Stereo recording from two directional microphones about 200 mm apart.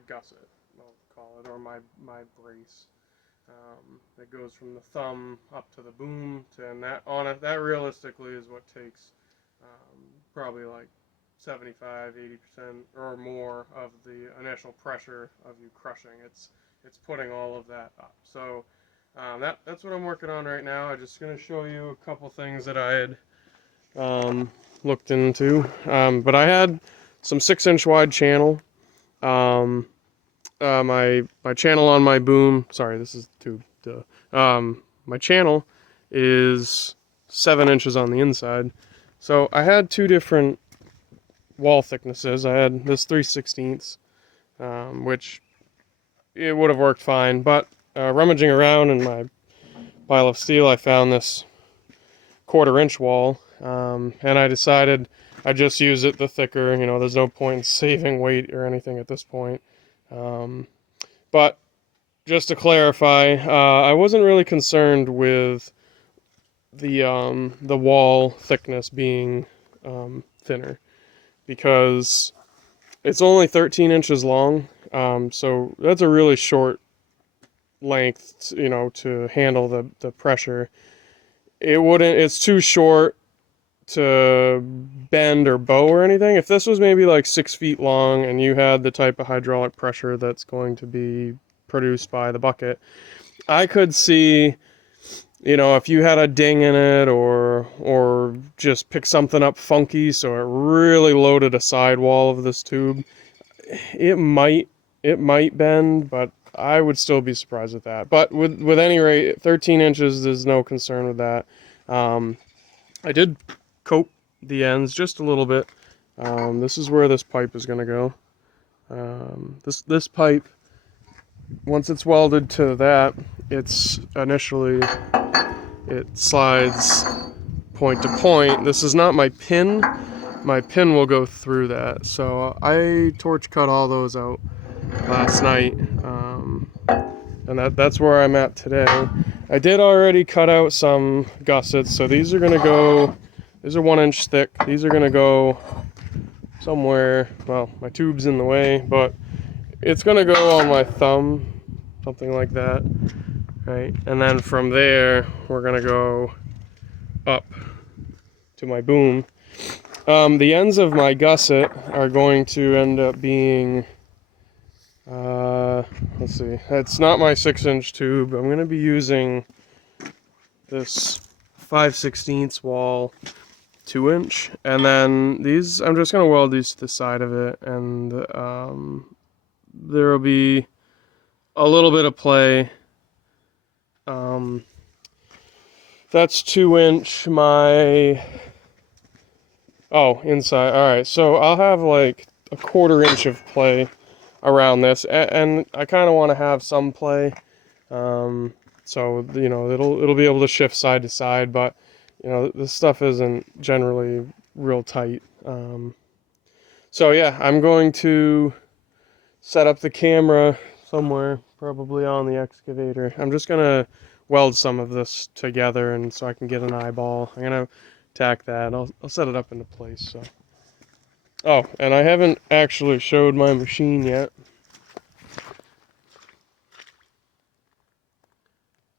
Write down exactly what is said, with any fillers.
gusset, I'll call it, or my, my brace. Um, that goes from the thumb up to the boom, to, and that on it, that realistically is what takes um, probably like seventy-five, eighty percent or more of the initial pressure of you crushing. It's it's putting all of that up. So um, that that's what I'm working on right now. I'm just going to show you a couple things that I had um, looked into. Um, but I had some six inch wide channel. Um, Uh, my my channel on my boom, sorry, this is the tube, duh. Um, my channel is seven inches on the inside. So I had two different wall thicknesses. I had this three sixteenths, um, which it would have worked fine, but uh, rummaging around in my pile of steel, I found this quarter inch wall, um, and I decided I'd just use it the thicker. You know, there's no point in saving weight or anything at this point. Um, but just to clarify, uh, I wasn't really concerned with the, um, the wall thickness being, um, thinner, because it's only thirteen inches long. Um, so that's a really short length, you know, to handle the, the pressure. It wouldn't, it's too short to bend or bow or anything. If this was maybe like six feet long and you had the type of hydraulic pressure that's going to be produced by the bucket, I could see, you know, if you had a ding in it, or or just pick something up funky so it really loaded a sidewall of this tube, it might it might bend, but I would still be surprised at that. But with with any rate, thirteen inches, there's no concern with that. Um, I did coat the ends just a little bit. Um, this is where this pipe is going to go. Um, this this pipe, once it's welded to that, it's initially, it slides point to point. This is not my pin. My pin will go through that. So I torch cut all those out last night. Um, and that, that's where I'm at today. I did already cut out some gussets. So these are going to go... These are one inch thick. These are going to go somewhere, well, my tube's in the way, but it's going to go on my thumb, something like that, right? And then from there, we're going to go up to my boom. Um, the ends of my gusset are going to end up being, uh, let's see, it's not my six inch tube. I'm going to be using this five sixteenths wall, two inch, and then these, I'm just going to weld these to the side of it, and um, there will be a little bit of play. Um, that's two inch, my, oh, inside, alright, so I'll have like a quarter inch of play around this, and, and I kind of want to have some play, um, so, you know, it'll, it'll be able to shift side to side, but you know, this stuff isn't generally real tight. Um, so yeah, I'm going to set up the camera somewhere, probably on the excavator. I'm just going to weld some of this together, and so I can get an eyeball. I'm going to tack that. I'll, I'll set it up into place. So. Oh, and I haven't actually showed my machine yet.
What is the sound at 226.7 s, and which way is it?
Whip, 90° right.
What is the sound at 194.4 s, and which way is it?
Speech, 15° left (ahead or behind).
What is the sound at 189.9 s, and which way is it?
Speech, 25° left (ahead or behind).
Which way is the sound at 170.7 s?
5° left (ahead or behind).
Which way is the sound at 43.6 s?
Centre (ahead or behind).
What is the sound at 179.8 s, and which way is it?
Speech, 20° left (ahead or behind).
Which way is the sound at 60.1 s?
20° left (ahead or behind).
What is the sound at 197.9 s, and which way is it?
Speech, 20° left (ahead or behind).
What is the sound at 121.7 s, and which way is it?
Speech, 10° left (ahead or behind).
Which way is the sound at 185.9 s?
35° left (ahead or behind).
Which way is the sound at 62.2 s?
25° left (ahead or behind).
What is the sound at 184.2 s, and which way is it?
Speech, 40° left (ahead or behind).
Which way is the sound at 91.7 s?
15° left (ahead or behind).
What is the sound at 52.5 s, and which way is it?
Speech, 20° left (ahead or behind).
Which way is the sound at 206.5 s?
15° left (ahead or behind).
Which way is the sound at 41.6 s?
20° left (ahead or behind).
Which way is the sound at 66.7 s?
20° left (ahead or behind).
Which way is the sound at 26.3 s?
10° left (ahead or behind).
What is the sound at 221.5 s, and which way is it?
Speech, 35° left (ahead or behind).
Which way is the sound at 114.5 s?
5° left (ahead or behind).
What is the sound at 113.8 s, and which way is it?
Speech, 5° left (ahead or behind).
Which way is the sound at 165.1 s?
20° left (ahead or behind).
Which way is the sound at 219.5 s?
5° right (ahead or behind).